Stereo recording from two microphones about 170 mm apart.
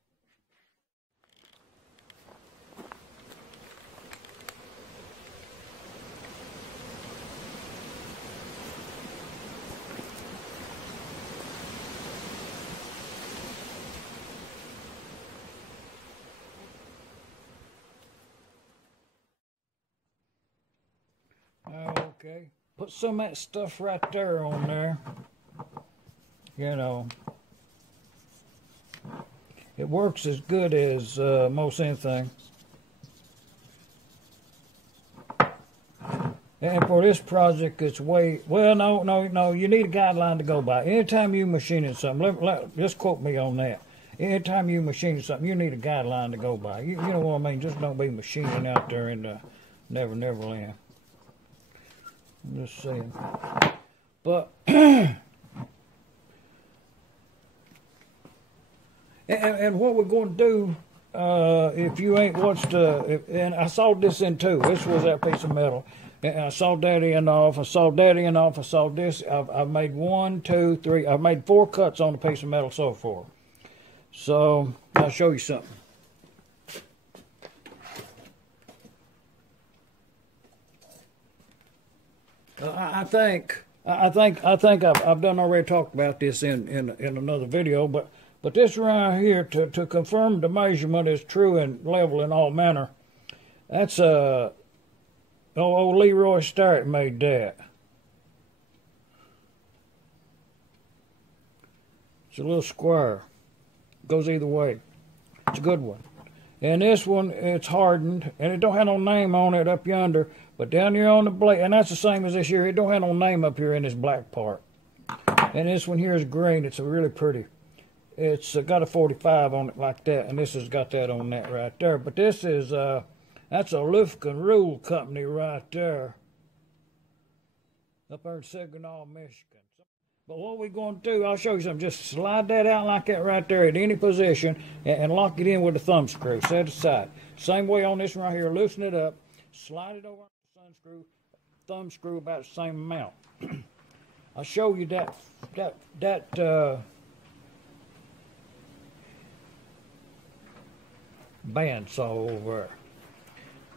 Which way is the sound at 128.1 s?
35° right (ahead or behind).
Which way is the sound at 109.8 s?
35° right (ahead or behind).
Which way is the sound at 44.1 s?
40° right (ahead or behind).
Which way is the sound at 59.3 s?
60° right (ahead or behind).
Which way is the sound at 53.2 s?
10° right (ahead or behind).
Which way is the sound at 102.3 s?
35° right (ahead or behind).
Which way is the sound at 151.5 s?
40° right (ahead or behind).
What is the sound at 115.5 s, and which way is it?
Speech, 35° right (ahead or behind).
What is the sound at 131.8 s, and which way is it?
Speech, 40° right (ahead or behind).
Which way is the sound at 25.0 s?
10° right (ahead or behind).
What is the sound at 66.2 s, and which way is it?
A man's voice, 45° right (ahead or behind).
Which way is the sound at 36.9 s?
35° right (ahead or behind).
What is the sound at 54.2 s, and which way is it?
Speech, 50° right (ahead or behind).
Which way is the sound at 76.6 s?
40° right (ahead or behind).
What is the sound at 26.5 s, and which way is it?
Speech, 35° right (ahead or behind).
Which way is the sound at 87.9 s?
40° right (ahead or behind).